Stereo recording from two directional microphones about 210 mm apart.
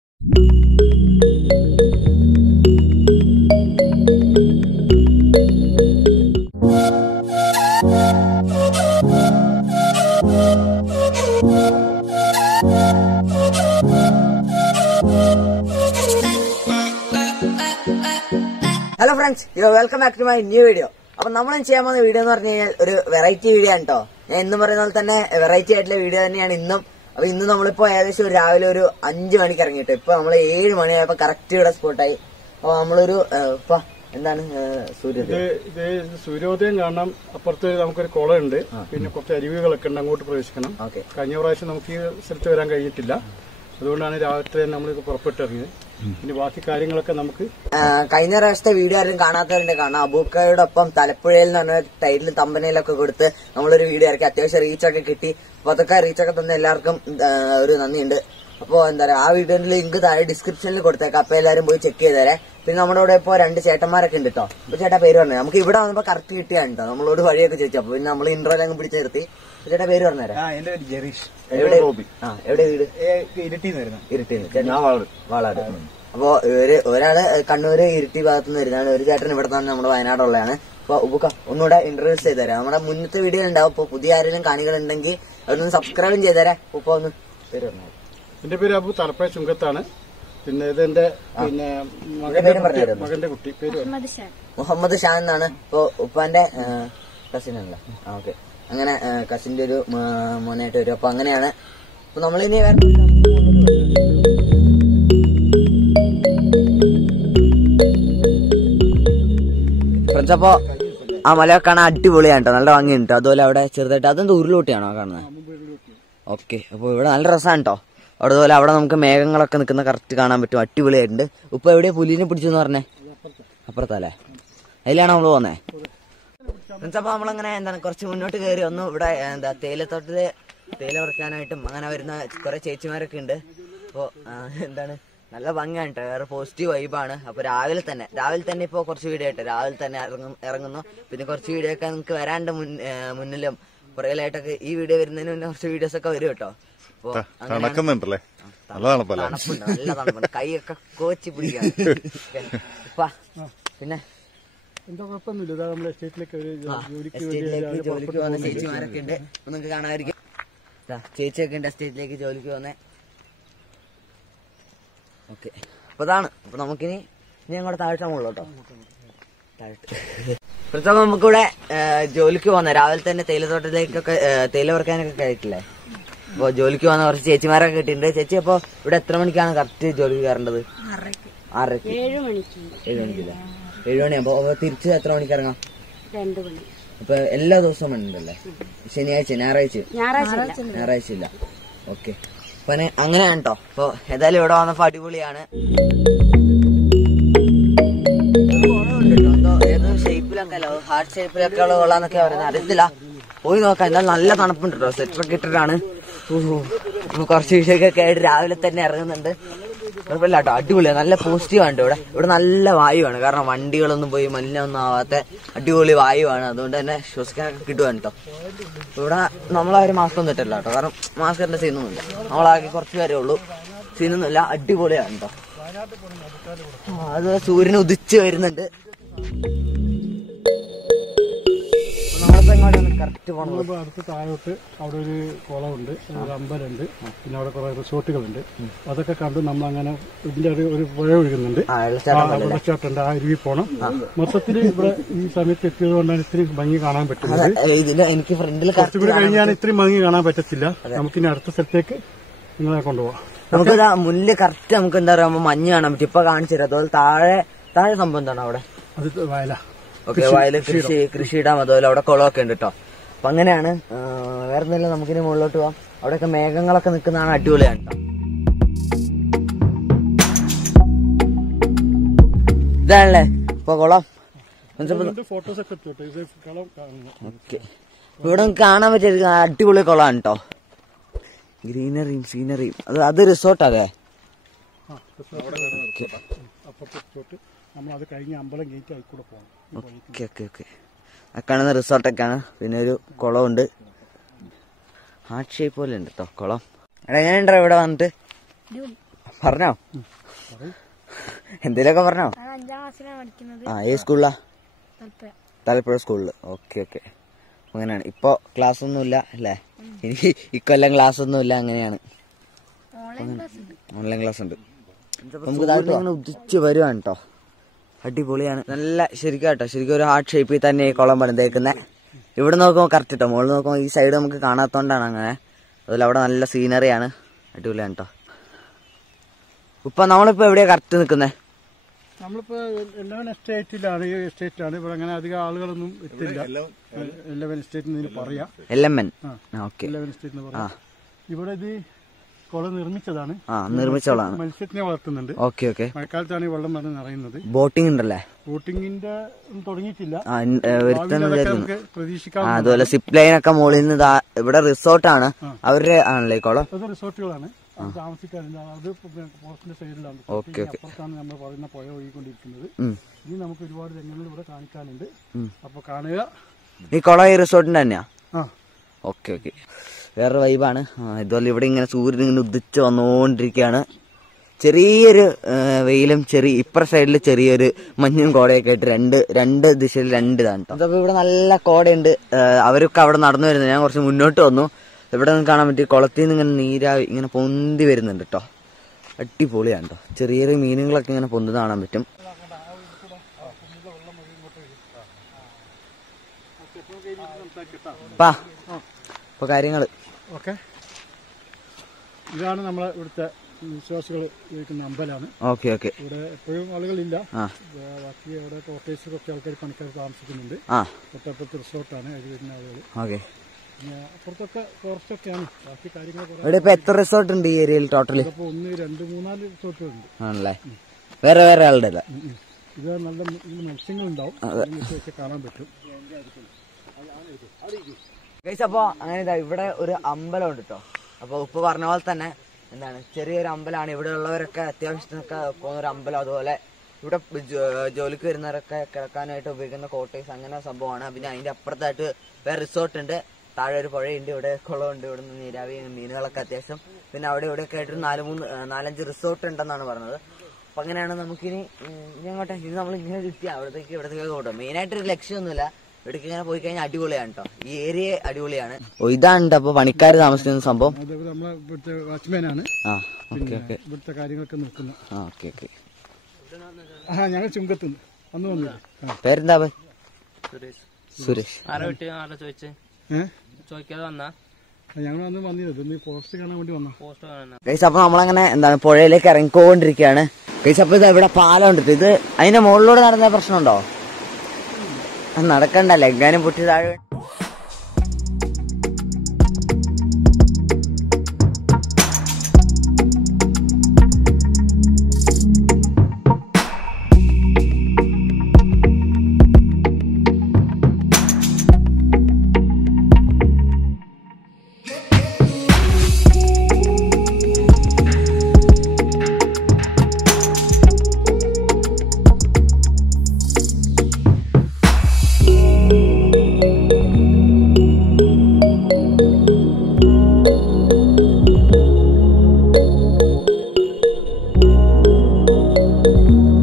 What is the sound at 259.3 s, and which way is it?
A man's voice, 10° right (ahead or behind).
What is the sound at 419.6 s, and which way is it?
Speech, 50° right (ahead or behind).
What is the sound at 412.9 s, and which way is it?
Speech, 10° right (ahead or behind).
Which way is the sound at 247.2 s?
15° left (ahead or behind).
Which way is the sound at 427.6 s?
55° right (ahead or behind).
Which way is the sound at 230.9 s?
25° right (ahead or behind).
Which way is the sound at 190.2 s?
20° left (ahead or behind).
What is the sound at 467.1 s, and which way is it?
A man's voice, 55° left (ahead or behind).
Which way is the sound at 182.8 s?
45° right (ahead or behind).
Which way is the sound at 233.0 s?
10° left (ahead or behind).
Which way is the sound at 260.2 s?
10° left (ahead or behind).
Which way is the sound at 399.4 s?
15° left (ahead or behind).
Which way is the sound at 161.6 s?
60° right (ahead or behind).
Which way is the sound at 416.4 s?
15° right (ahead or behind).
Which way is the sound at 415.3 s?
50° right (ahead or behind).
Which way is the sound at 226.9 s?
5° left (ahead or behind).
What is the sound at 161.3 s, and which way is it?
Speech, 40° right (ahead or behind).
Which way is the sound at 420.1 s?
30° right (ahead or behind).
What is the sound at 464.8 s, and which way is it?
A man's voice, 25° left (ahead or behind).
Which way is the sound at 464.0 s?
60° left (ahead or behind).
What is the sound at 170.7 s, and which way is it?
Speech, 5° right (ahead or behind).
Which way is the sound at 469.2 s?
20° left (ahead or behind).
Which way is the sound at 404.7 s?
55° right (ahead or behind).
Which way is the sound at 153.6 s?
20° right (ahead or behind).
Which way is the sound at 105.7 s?
30° left (ahead or behind).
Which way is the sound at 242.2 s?
Centre (ahead or behind).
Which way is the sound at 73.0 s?
15° right (ahead or behind).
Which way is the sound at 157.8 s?
55° left (ahead or behind).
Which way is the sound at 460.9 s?
60° left (ahead or behind).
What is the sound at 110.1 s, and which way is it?
Music, 25° right (ahead or behind).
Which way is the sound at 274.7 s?
25° right (ahead or behind).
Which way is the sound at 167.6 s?
10° left (ahead or behind).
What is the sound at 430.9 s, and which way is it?
A man's voice, centre (ahead or behind).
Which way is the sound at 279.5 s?
5° right (ahead or behind).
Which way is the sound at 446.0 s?
15° left (ahead or behind).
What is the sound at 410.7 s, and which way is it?
A man's voice, centre (ahead or behind).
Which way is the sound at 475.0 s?
55° left (ahead or behind).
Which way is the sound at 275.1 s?
45° right (ahead or behind).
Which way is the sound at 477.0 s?
5° left (ahead or behind).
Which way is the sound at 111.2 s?
10° right (ahead or behind).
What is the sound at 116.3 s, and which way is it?
Speech, 35° right (ahead or behind).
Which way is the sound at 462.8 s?
25° left (ahead or behind).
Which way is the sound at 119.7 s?
Centre (ahead or behind).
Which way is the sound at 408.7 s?
50° right (ahead or behind).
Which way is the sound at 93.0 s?
Centre (ahead or behind).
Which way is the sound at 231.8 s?
Centre (ahead or behind).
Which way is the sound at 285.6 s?
45° left (ahead or behind).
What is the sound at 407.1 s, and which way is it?
Speech, 55° right (ahead or behind).